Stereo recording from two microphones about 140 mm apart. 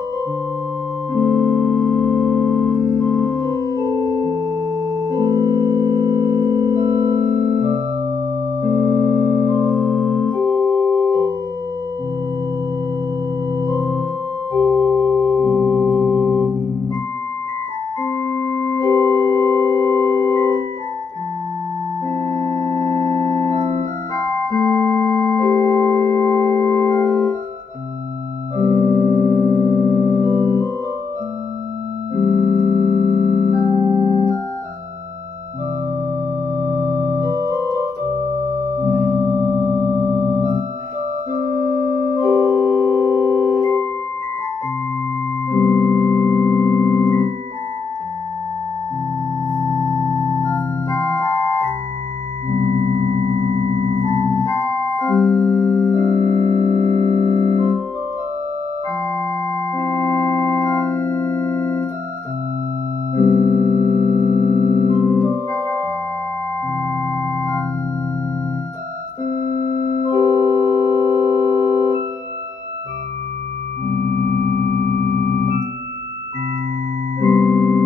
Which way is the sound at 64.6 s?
25° left (ahead or behind).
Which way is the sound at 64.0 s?
65° right (ahead or behind).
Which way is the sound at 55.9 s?
65° right (ahead or behind).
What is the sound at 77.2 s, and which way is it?
Keyboard, 15° left (ahead or behind).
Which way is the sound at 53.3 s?
65° right (ahead or behind).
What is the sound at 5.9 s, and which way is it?
Music, 60° right (ahead or behind).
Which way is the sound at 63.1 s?
65° right (ahead or behind).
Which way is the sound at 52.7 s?
65° right (ahead or behind).